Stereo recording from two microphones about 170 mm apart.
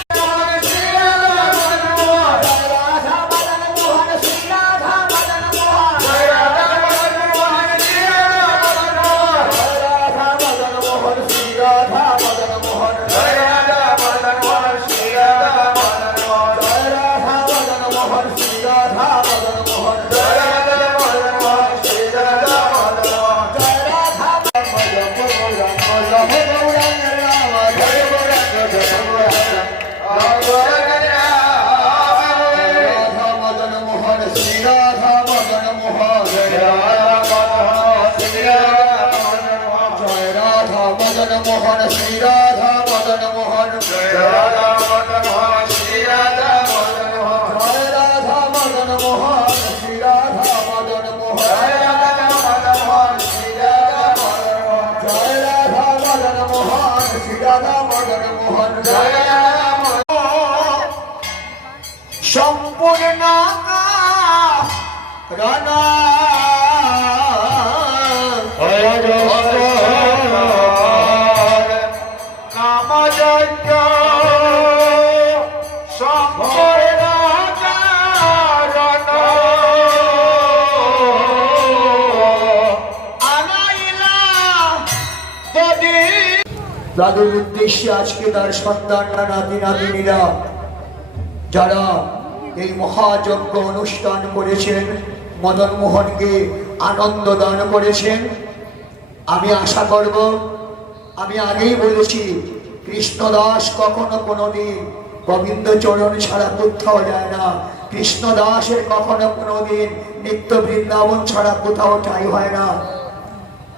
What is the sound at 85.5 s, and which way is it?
Music, 10° left (ahead or behind).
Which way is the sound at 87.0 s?
10° left (ahead or behind).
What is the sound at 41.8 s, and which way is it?
Music, 25° left (ahead or behind).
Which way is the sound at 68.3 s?
10° left (ahead or behind).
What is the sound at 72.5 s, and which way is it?
Music, 10° left (ahead or behind).